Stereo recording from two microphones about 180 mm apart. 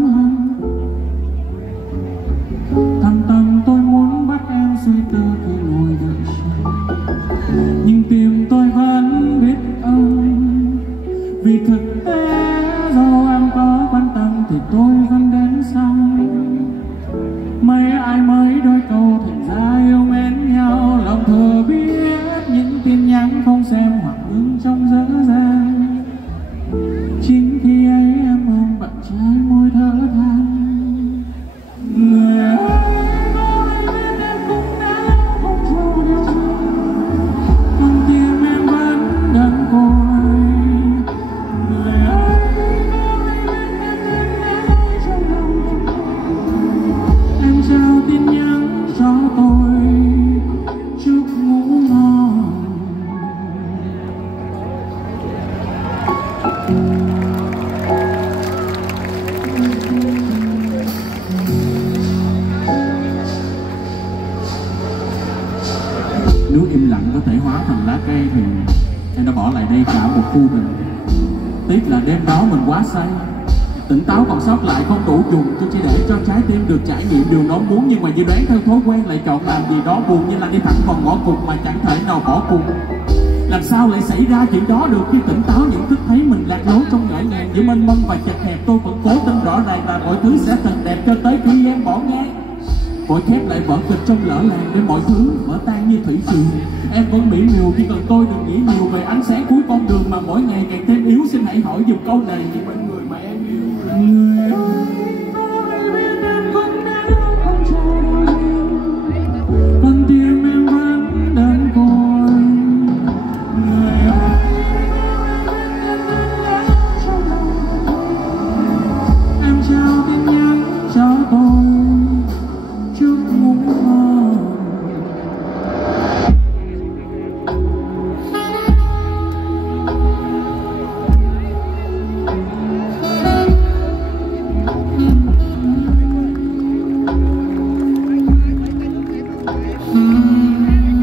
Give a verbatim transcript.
Thầm thầm tôi muốn bắt em suy tư khi ngồi đợi chờ, nhưng tim tôi vẫn biết ơn. Vì thực tế dẫu em có quan tâm thì tôi vẫn đến sau. Mấy ai mới đôi câu thành ra yêu mến nhau, lòng thừa biết những tin nhắn không xem hoặc ứng trong dở dang. Chính khi ấy em ôm bạn trai môi thở than. Người ơi có ai biết em cũng đã không cho điều gì, con tim em vẫn đang côi. Người ơi có ai biết em đang nói trong lòng em, trao tin nhắn cho tôi chúc ngủ ngon. Nếu im lặng có thể hóa thành lá cây thì em đã bỏ lại đây cả một khu rừng. Tiếc là đêm đó mình quá say, tỉnh táo còn sót lại không đủ dùng. Tôi chỉ để cho trái tim được trải nghiệm điều nó muốn, nhưng mà dự đoán theo thói quen lại chọn làm gì đó buồn, như là đi thẳng vào ngõ cụt mà chẳng thể nào bỏ cùng. Làm sao lại xảy ra chuyện đó được khi tỉnh táo nhận thức thấy mình lạc lối trong ngỡ ngàng giữa mênh mông và chật hẹp. Tôi vẫn cố tin rõ ràng là mọi thứ sẽ thật đẹp cho tới khi em bỏ ngang. Vội khép lại vở kịch trong lỡ làng để mọi thứ vỡ tan như thủy triều. Em vẫn mỉm miều khi cần tôi đừng nghĩ nhiều về ánh sáng cuối con đường mà mỗi ngày càng thêm yếu. Xin hãy hỏi dùm câu này những mọi người mà em yêu. Người ơi có ai biết em cũng đã không cho đâu, con tim em vẫn đơn côi. Người ơi có ai biết em đang nhớ trong lòng em, trao tin nhắn cho tôi chúc ngủ ngon.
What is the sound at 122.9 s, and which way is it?
Music, 25° left (ahead or behind).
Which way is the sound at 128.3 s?
25° left (ahead or behind).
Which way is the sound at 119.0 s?
25° left (ahead or behind).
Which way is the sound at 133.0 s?
25° left (ahead or behind).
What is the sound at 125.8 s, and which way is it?
Music, 25° left (ahead or behind).